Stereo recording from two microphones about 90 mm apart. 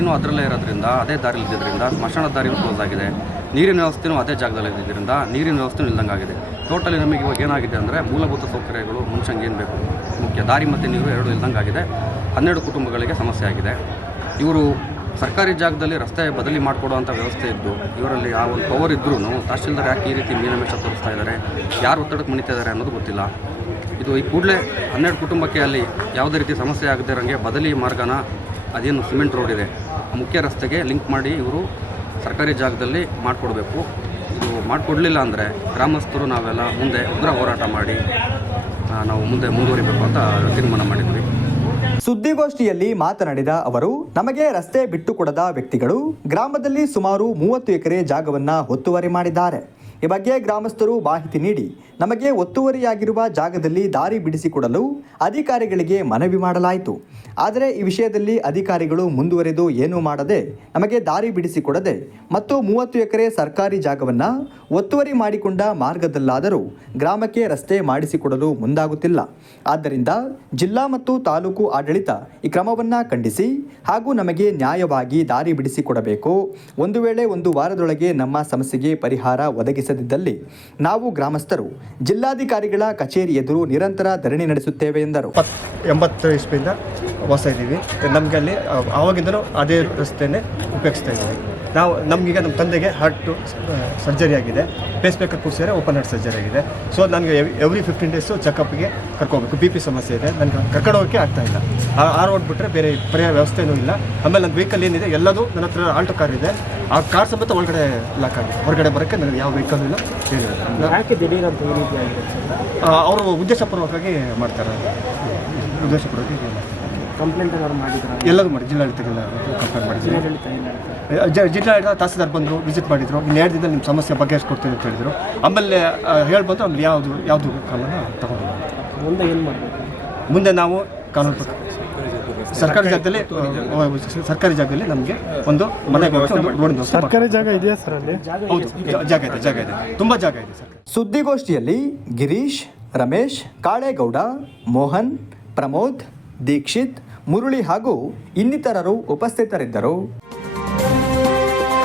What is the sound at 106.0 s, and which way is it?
Speech, 20° right (ahead or behind).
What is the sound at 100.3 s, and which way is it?
Speech, 15° left (ahead or behind).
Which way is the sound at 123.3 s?
15° left (ahead or behind).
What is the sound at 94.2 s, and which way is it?
Speech, 15° left (ahead or behind).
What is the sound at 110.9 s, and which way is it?
Speech, 25° left (ahead or behind).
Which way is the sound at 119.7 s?
20° left (ahead or behind).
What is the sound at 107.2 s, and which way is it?
Speech, 15° left (ahead or behind).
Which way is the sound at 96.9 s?
10° left (ahead or behind).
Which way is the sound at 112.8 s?
15° left (ahead or behind).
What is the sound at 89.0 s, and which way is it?
Speech, 10° left (ahead or behind).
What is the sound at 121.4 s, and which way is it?
A man's voice, 10° left (ahead or behind).